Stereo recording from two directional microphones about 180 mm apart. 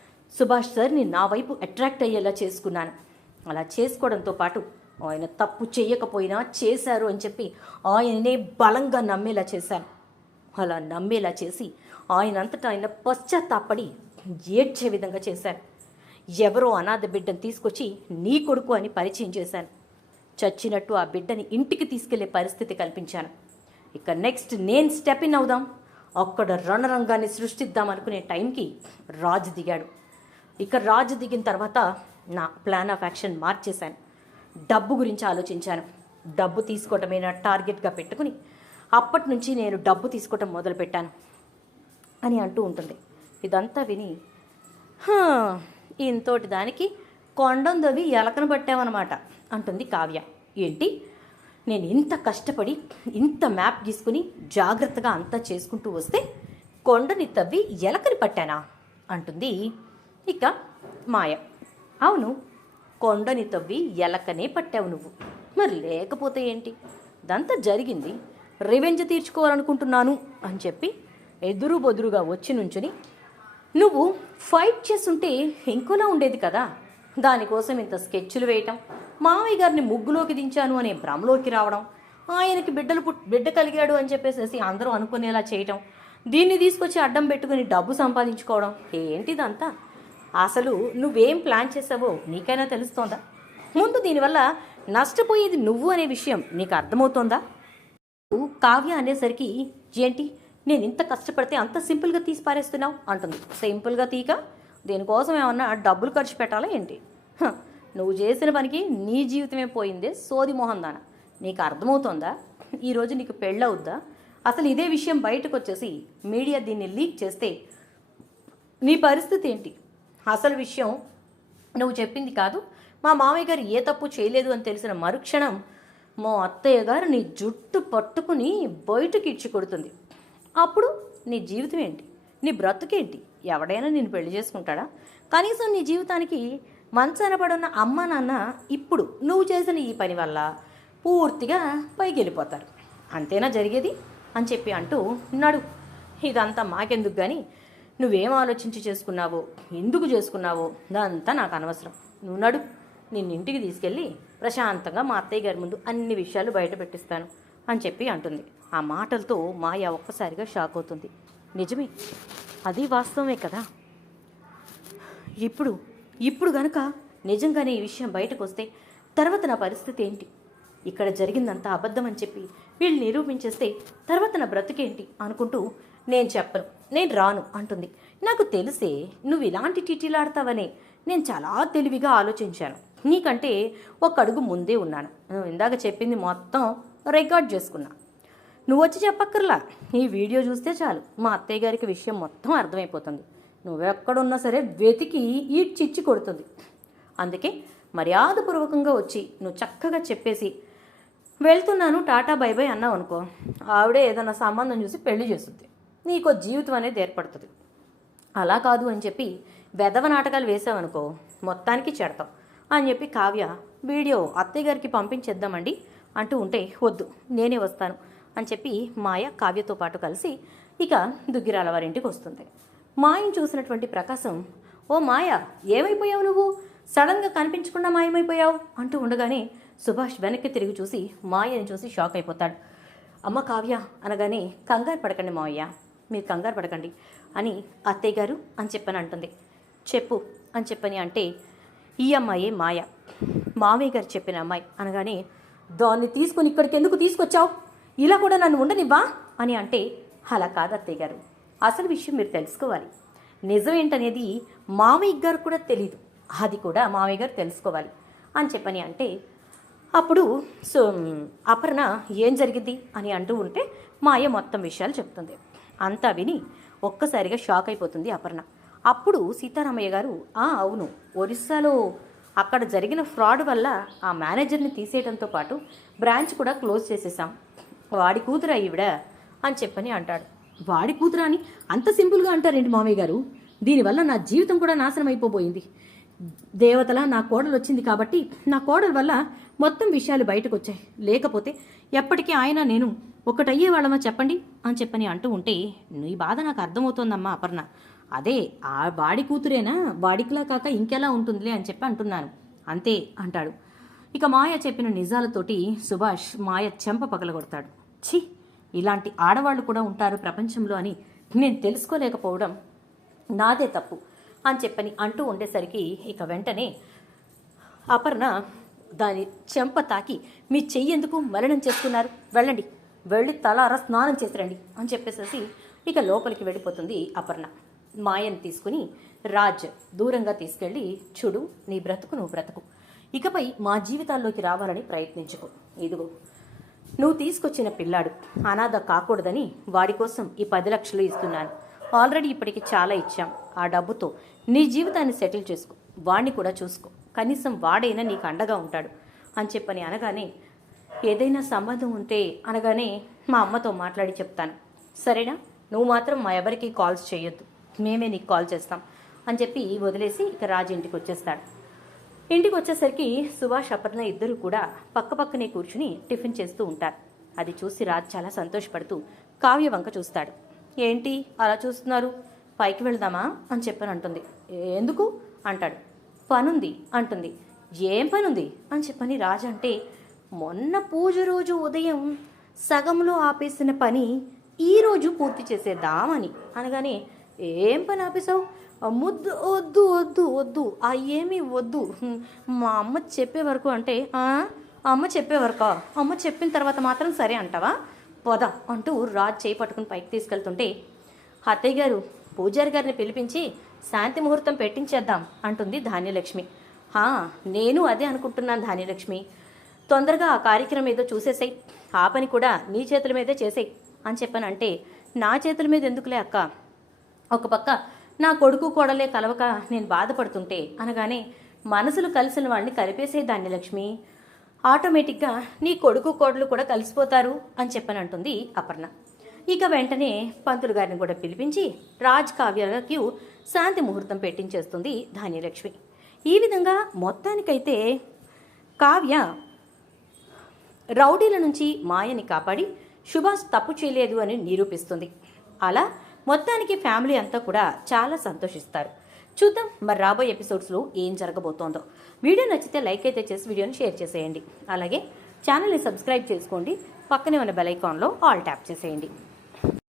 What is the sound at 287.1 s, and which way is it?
A woman's voice, 5° right (ahead or behind).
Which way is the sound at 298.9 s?
5° right (ahead or behind).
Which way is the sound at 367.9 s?
5° left (ahead or behind).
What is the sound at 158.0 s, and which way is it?
A woman's voice, centre (ahead or behind).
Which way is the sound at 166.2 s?
Centre (ahead or behind).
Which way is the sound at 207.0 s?
Centre (ahead or behind).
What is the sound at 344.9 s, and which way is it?
A woman's voice, centre (ahead or behind).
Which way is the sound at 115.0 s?
Centre (ahead or behind).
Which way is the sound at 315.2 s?
10° left (ahead or behind).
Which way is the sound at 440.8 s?
Centre (ahead or behind).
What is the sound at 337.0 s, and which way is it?
A woman's voice, 15° right (ahead or behind).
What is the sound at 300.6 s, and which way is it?
A woman's voice, 10° right (ahead or behind).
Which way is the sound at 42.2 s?
10° left (ahead or behind).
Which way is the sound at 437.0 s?
15° left (ahead or behind).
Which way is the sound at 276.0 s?
10° right (ahead or behind).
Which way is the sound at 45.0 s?
Centre (ahead or behind).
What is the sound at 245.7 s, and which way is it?
A woman's voice, 15° right (ahead or behind).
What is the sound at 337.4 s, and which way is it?
A woman's voice, 5° left (ahead or behind).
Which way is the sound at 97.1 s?
10° left (ahead or behind).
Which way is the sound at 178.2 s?
5° left (ahead or behind).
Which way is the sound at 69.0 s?
Centre (ahead or behind).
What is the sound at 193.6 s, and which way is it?
A woman's voice, 10° right (ahead or behind).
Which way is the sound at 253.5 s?
Centre (ahead or behind).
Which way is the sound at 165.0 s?
Centre (ahead or behind).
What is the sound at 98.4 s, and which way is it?
A woman's voice, centre (ahead or behind).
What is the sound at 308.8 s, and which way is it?
A woman's voice, 10° right (ahead or behind).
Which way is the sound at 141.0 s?
Centre (ahead or behind).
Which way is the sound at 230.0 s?
Centre (ahead or behind).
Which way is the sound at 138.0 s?
Centre (ahead or behind).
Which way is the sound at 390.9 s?
Centre (ahead or behind).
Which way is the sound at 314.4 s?
5° right (ahead or behind).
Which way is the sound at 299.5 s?
25° right (ahead or behind).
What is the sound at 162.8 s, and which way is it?
Speech, 5° right (ahead or behind).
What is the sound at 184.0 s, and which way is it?
A woman's voice, centre (ahead or behind).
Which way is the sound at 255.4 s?
10° right (ahead or behind).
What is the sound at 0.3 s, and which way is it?
A woman's voice, centre (ahead or behind).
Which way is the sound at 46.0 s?
5° right (ahead or behind).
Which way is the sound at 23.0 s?
5° right (ahead or behind).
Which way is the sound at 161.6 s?
5° right (ahead or behind).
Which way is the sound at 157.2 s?
5° left (ahead or behind).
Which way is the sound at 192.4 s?
5° left (ahead or behind).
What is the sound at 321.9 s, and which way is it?
A woman's voice, 5° right (ahead or behind).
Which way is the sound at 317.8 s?
Centre (ahead or behind).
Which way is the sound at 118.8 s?
Centre (ahead or behind).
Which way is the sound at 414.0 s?
Centre (ahead or behind).